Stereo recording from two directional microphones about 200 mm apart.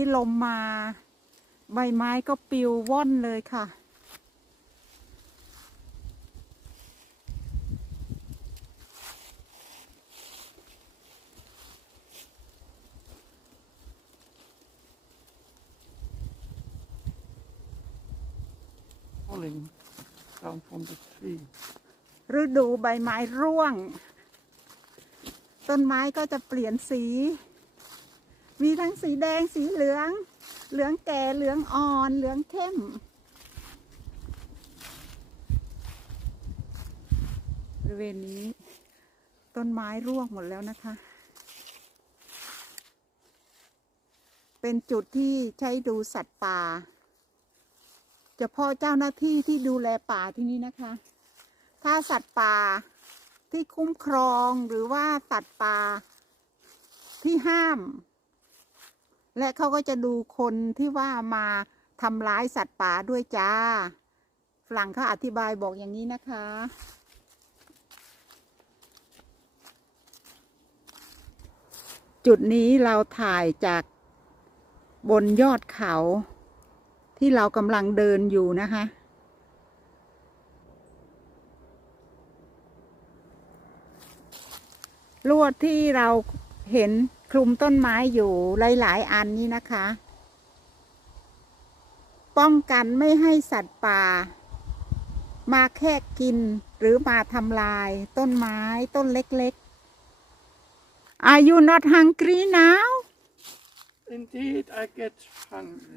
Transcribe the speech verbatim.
ลมมาใบไม้ก็ปลิวว่อนเลยค่ะฤดูใบไม้ร่วงต้นไม้ก็จะเปลี่ยนสีมีทั้งสีแดงสีเหลืองเหลืองแก่เหลืองอ่อนเหลืองเข้มบริเวณนี้ต้นไม้ร่วงหมดแล้วนะคะเป็นจุดที่ใช้ดูสัตว์ป่าเฉพาะเจ้าหน้าที่ที่ดูแลป่าที่นี่นะคะถ้าสัตว์ป่าที่คุ้มครองหรือว่าสัตว์ป่าที่ห้ามและเขาก็จะดูคนที่ว่ามาทำร้ายสัตว์ป่าด้วยจ้าฝรั่งเขาอธิบายบอกอย่างนี้นะคะจุดนี้เราถ่ายจากบนยอดเขาที่เรากำลังเดินอยู่นะคะลวดที่เราเห็นคลุมต้นไม้อยู่หลายๆอันนี้นะคะป้องกันไม่ให้สัตว์ป่ามาแค่กินหรือมาทำลายต้นไม้ต้นเล็กๆ Are you not hungry now? Indeed, I get hungry.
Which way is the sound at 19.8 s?
15° right (ahead or behind).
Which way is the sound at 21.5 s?
15° right (ahead or behind).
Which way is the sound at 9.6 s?
35° right (ahead or behind).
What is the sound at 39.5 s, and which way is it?
Speech, 15° right (ahead or behind).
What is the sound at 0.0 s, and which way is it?
Speech, 15° right (ahead or behind).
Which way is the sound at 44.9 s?
15° right (ahead or behind).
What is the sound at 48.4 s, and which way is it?
Speech, 20° right (ahead or behind).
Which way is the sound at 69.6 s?
15° right (ahead or behind).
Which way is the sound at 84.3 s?
25° right (ahead or behind).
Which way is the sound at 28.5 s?
15° right (ahead or behind).